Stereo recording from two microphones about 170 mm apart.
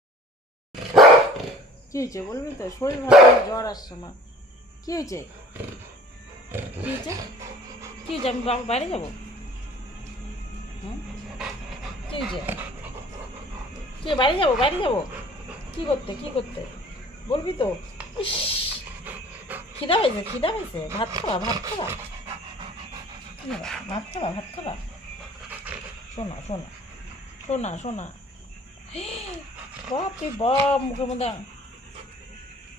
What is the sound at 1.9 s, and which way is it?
Speech, 20° left (ahead or behind).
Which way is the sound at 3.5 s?
20° left (ahead or behind).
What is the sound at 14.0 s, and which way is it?
Speech, 30° left (ahead or behind).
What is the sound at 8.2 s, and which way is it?
Speech, 35° left (ahead or behind).